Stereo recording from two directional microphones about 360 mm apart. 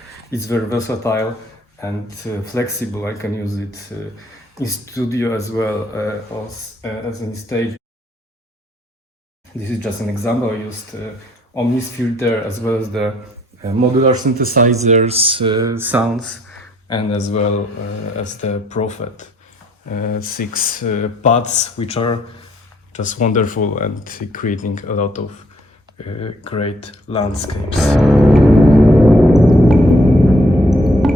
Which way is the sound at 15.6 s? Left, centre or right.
Centre.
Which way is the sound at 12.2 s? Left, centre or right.
Centre.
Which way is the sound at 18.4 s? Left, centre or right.
Centre.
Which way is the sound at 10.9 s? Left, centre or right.
Centre.